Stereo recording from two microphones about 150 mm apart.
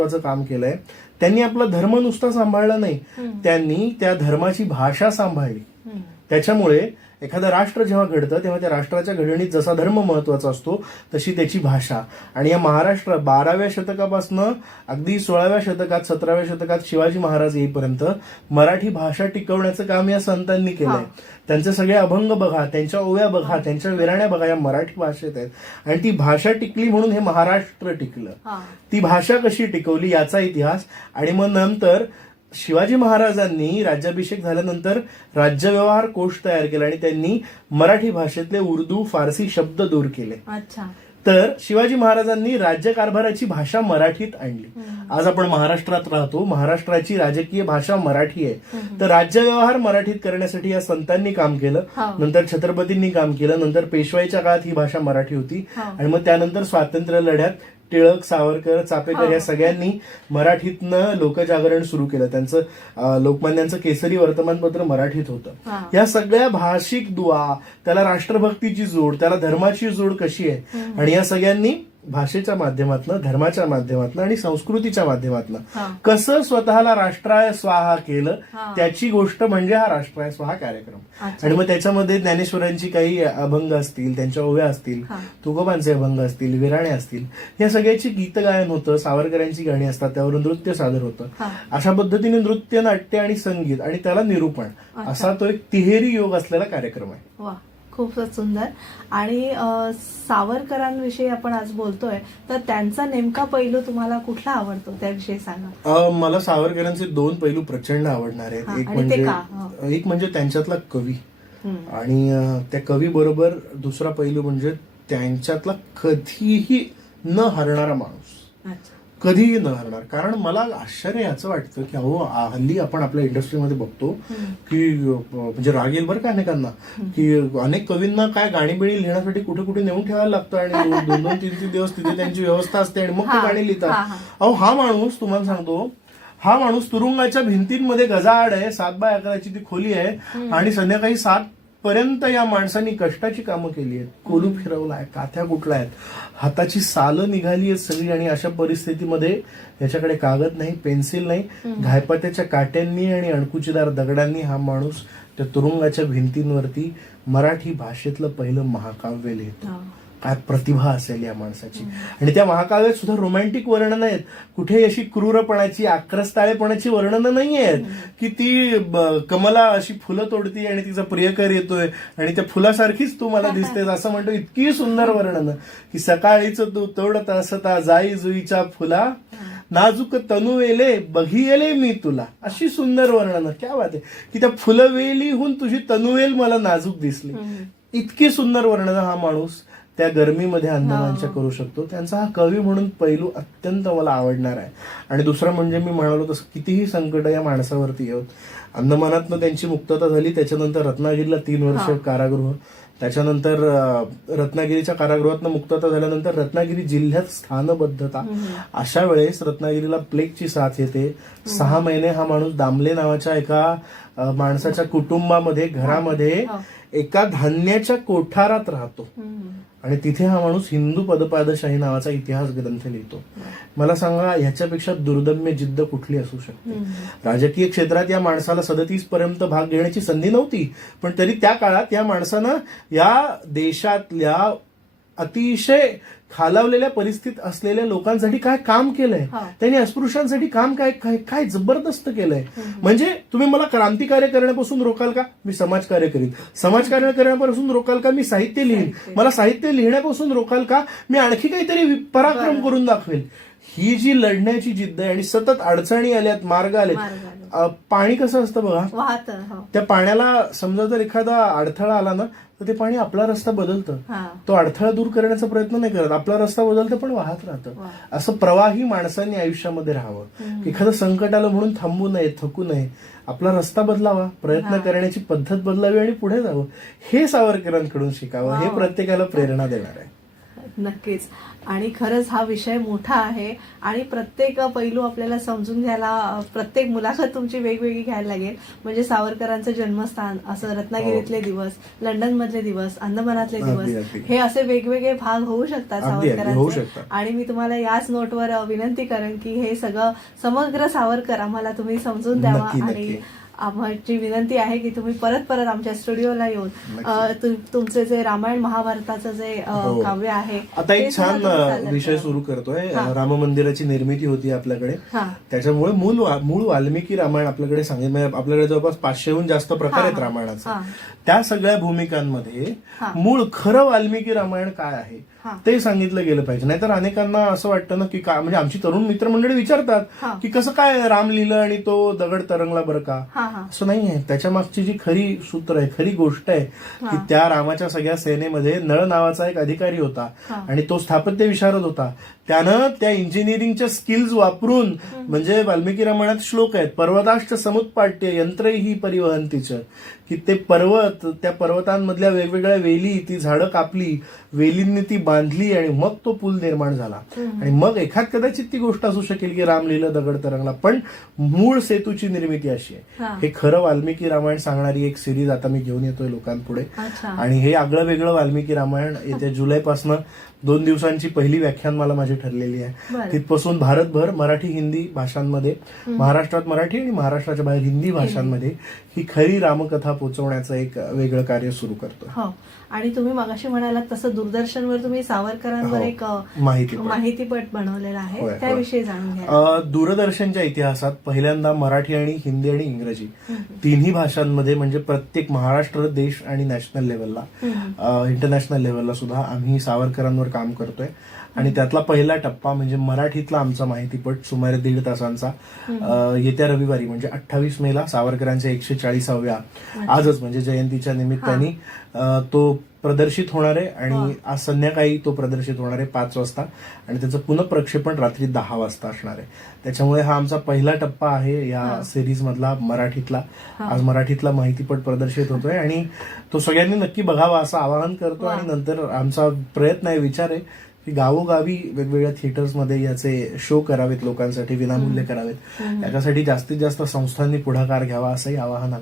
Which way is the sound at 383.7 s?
20° right (ahead or behind).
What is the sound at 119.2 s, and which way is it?
Speech, 25° left (ahead or behind).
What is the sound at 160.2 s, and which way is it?
Speech, 15° left (ahead or behind).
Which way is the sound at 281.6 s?
25° right (ahead or behind).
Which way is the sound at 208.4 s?
20° left (ahead or behind).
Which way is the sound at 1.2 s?
20° left (ahead or behind).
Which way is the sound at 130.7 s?
25° right (ahead or behind).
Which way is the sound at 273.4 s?
20° left (ahead or behind).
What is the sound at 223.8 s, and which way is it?
Speech, 20° left (ahead or behind).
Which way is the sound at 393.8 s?
20° left (ahead or behind).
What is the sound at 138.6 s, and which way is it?
Speech, 15° left (ahead or behind).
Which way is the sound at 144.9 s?
15° left (ahead or behind).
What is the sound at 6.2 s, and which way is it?
Speech, 20° left (ahead or behind).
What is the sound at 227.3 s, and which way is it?
Speech, 20° left (ahead or behind).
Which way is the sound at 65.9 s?
20° left (ahead or behind).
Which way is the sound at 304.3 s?
20° right (ahead or behind).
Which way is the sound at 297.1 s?
20° right (ahead or behind).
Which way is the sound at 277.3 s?
20° left (ahead or behind).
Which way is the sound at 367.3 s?
20° left (ahead or behind).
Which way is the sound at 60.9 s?
20° left (ahead or behind).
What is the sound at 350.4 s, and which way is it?
Speech, 15° left (ahead or behind).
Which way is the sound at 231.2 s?
20° left (ahead or behind).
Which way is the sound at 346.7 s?
15° left (ahead or behind).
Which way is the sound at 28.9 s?
15° left (ahead or behind).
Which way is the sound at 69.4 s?
20° left (ahead or behind).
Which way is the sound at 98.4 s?
25° right (ahead or behind).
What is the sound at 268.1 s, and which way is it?
Speech, 20° left (ahead or behind).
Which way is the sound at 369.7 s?
20° left (ahead or behind).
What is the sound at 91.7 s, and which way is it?
Speech, 20° left (ahead or behind).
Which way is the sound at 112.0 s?
20° left (ahead or behind).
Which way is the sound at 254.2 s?
20° left (ahead or behind).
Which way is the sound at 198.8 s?
20° left (ahead or behind).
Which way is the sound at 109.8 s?
20° left (ahead or behind).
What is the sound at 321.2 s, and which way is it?
Speech, 20° left (ahead or behind).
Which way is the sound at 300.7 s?
25° right (ahead or behind).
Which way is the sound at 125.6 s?
25° left (ahead or behind).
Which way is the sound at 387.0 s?
20° right (ahead or behind).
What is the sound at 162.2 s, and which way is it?
Speech, 20° left (ahead or behind).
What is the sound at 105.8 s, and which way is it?
Speech, 20° left (ahead or behind).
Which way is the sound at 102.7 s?
20° right (ahead or behind).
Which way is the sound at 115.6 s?
25° left (ahead or behind).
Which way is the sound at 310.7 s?
20° left (ahead or behind).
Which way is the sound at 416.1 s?
20° left (ahead or behind).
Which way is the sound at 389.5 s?
20° left (ahead or behind).